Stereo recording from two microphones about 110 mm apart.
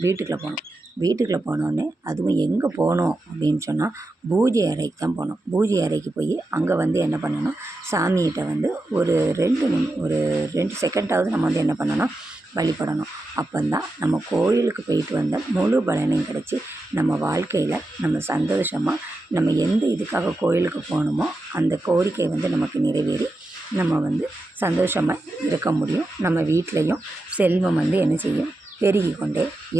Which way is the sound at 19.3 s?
35° right (ahead or behind).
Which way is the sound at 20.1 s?
15° right (ahead or behind).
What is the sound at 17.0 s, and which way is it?
Speech, 15° right (ahead or behind).